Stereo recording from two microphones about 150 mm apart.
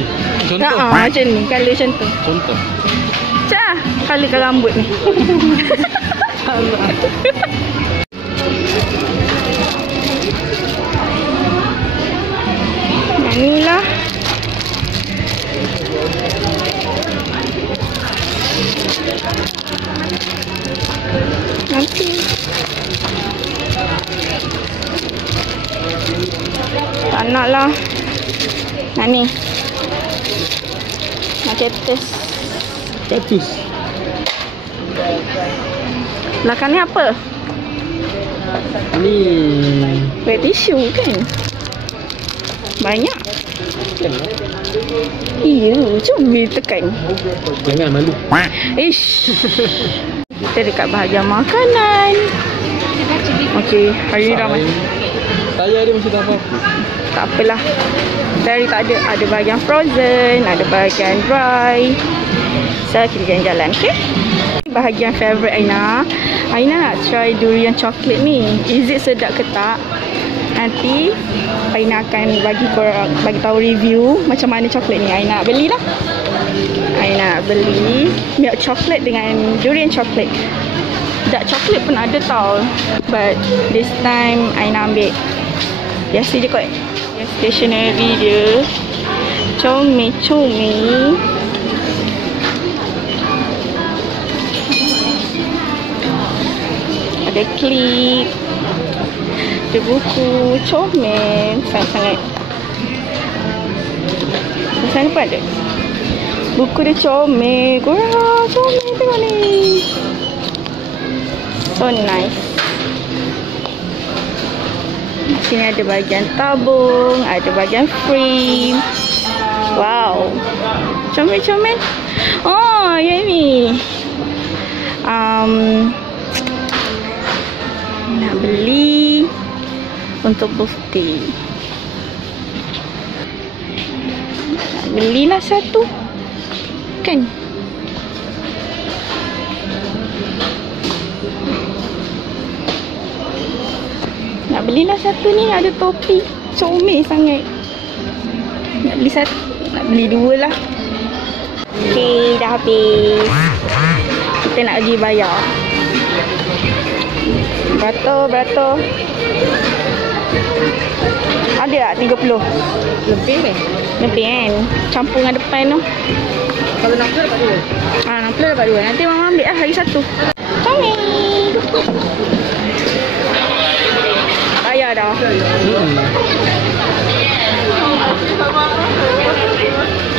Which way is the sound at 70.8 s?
15° right (ahead or behind).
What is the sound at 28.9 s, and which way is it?
Speech, 20° right (ahead or behind).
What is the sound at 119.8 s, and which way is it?
Speech, 10° right (ahead or behind).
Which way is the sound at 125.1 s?
15° right (ahead or behind).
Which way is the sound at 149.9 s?
20° right (ahead or behind).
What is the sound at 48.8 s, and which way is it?
Speech, 15° right (ahead or behind).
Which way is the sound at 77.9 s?
10° right (ahead or behind).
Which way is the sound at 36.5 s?
15° right (ahead or behind).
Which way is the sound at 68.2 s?
15° right (ahead or behind).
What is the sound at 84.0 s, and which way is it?
Speech, centre (ahead or behind).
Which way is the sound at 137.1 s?
5° right (ahead or behind).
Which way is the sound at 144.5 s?
5° right (ahead or behind).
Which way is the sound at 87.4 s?
Centre (ahead or behind).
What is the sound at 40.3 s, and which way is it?
Speech, 20° right (ahead or behind).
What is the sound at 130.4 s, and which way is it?
Speech, 15° right (ahead or behind).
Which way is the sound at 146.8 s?
15° right (ahead or behind).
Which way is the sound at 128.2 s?
10° right (ahead or behind).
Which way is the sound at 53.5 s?
10° right (ahead or behind).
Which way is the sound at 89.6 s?
10° right (ahead or behind).